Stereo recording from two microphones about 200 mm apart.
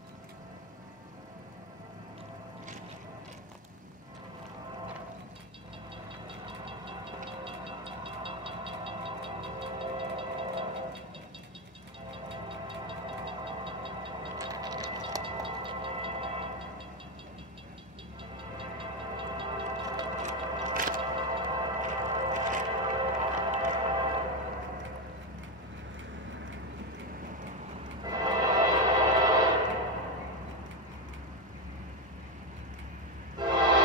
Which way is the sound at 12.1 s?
25° right (ahead or behind).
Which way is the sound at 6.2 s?
25° right (ahead or behind).